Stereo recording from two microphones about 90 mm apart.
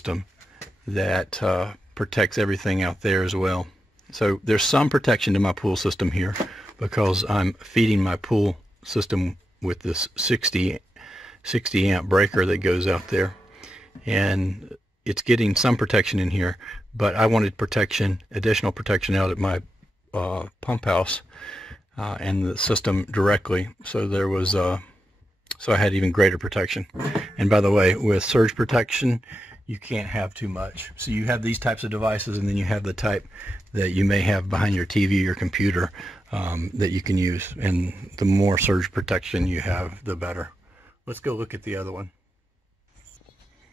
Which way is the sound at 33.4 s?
20° right (ahead or behind).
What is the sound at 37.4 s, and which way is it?
Speech, 20° right (ahead or behind).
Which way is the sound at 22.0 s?
5° left (ahead or behind).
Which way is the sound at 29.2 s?
15° right (ahead or behind).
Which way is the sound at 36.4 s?
25° right (ahead or behind).